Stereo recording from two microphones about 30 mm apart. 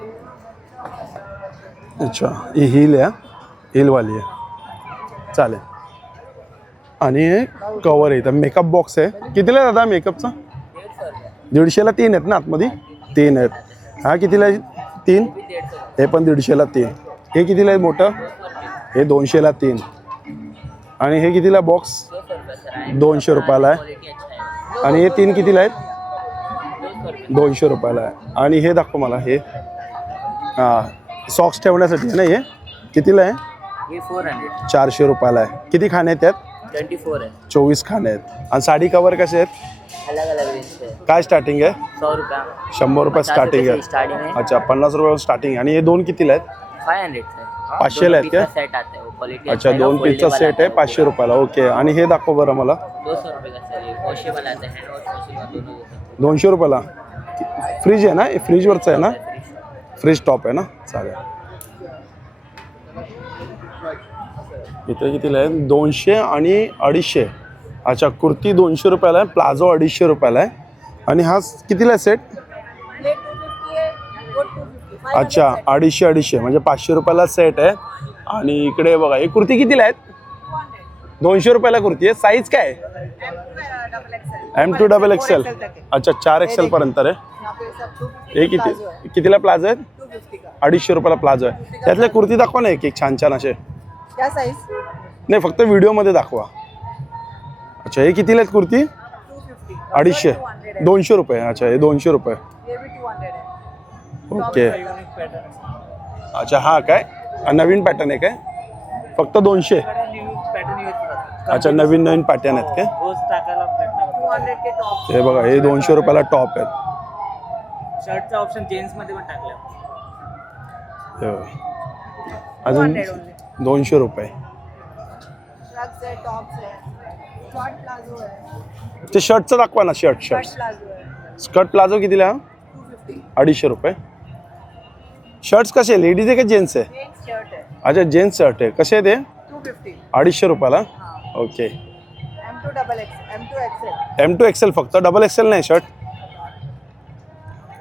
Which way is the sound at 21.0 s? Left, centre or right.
Right.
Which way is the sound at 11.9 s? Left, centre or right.
Right.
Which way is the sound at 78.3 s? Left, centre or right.
Left.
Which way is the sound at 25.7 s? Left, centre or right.
Left.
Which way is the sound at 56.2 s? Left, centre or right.
Right.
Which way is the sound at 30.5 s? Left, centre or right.
Centre.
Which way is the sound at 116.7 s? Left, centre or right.
Centre.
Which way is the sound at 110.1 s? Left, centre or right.
Right.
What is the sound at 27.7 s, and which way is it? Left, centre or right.
Speech, centre.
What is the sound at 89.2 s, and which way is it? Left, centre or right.
Speech, left.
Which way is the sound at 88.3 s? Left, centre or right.
Left.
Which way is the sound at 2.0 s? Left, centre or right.
Centre.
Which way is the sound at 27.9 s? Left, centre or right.
Right.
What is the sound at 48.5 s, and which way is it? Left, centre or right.
Speech, right.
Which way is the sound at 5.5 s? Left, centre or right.
Centre.